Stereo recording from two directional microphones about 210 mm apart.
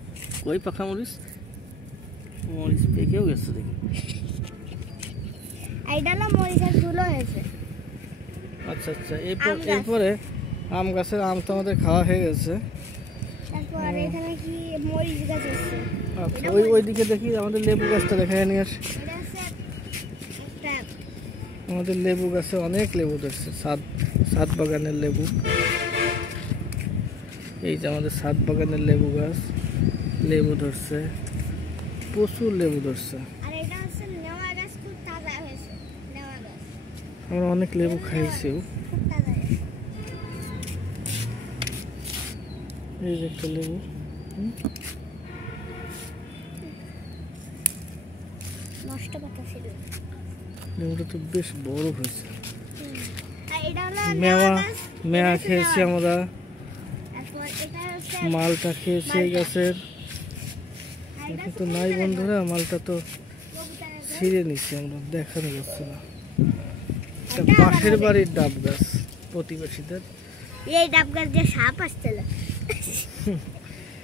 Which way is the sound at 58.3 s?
Centre (ahead or behind).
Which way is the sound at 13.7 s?
40° right (ahead or behind).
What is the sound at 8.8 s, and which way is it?
Speech, 10° right (ahead or behind).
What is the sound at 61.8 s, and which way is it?
Speech, 5° left (ahead or behind).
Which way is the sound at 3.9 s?
25° right (ahead or behind).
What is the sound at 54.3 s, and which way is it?
Speech, centre (ahead or behind).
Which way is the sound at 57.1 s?
50° right (ahead or behind).